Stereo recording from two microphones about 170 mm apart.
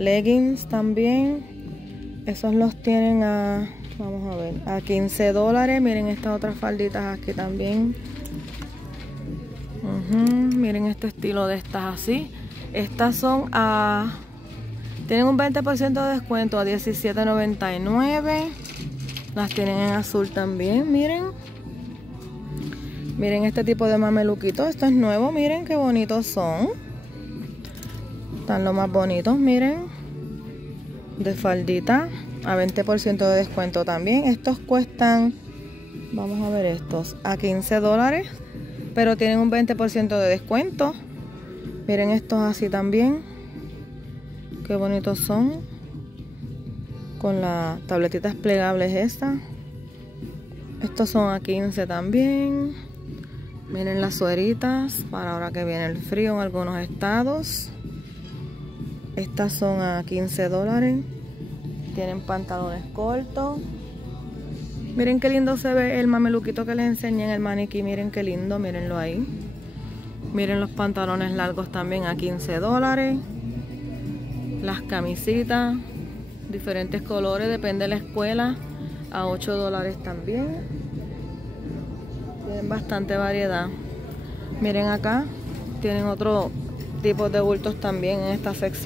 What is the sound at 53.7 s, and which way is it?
Speech, 20° right (ahead or behind).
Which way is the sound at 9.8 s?
5° right (ahead or behind).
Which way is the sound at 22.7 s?
10° right (ahead or behind).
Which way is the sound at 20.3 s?
15° left (ahead or behind).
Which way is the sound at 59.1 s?
25° right (ahead or behind).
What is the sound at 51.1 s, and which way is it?
Speech, 10° right (ahead or behind).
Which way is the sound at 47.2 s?
10° right (ahead or behind).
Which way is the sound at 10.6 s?
10° right (ahead or behind).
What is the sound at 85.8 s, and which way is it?
Speech, 5° right (ahead or behind).